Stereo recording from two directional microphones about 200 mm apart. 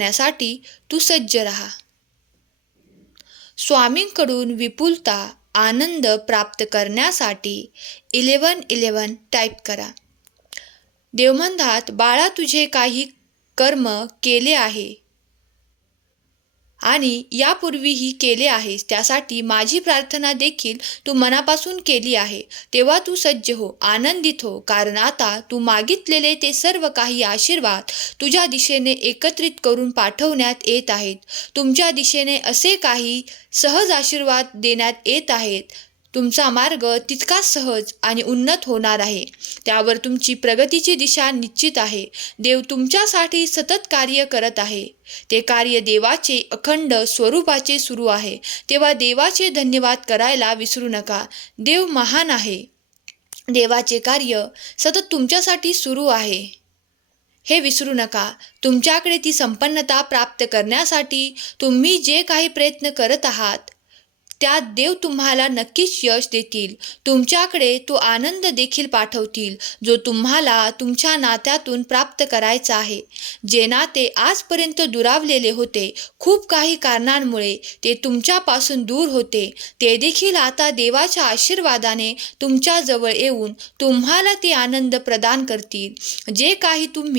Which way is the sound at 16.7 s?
35° right (ahead or behind).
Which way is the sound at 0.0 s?
35° right (ahead or behind).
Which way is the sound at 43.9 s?
35° right (ahead or behind).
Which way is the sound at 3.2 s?
35° right (ahead or behind).